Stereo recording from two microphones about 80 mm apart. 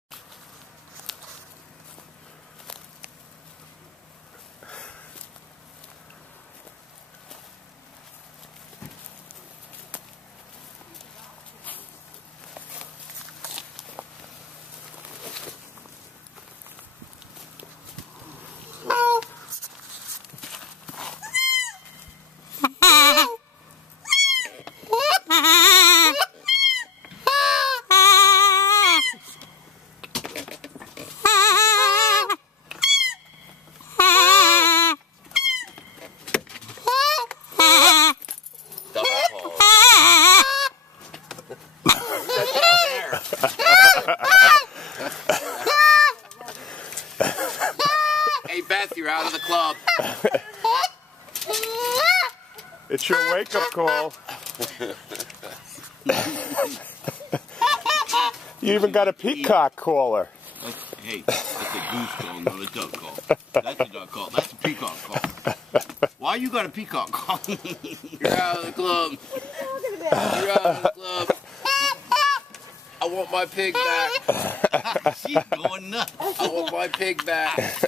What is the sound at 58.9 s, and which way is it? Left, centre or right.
Speech, centre.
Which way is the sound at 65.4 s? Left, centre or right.
Centre.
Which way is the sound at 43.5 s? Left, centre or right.
Centre.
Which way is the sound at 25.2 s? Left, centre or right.
Left.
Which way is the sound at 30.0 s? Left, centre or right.
Centre.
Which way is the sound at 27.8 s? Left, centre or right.
Left.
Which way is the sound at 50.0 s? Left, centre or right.
Centre.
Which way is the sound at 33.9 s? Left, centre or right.
Left.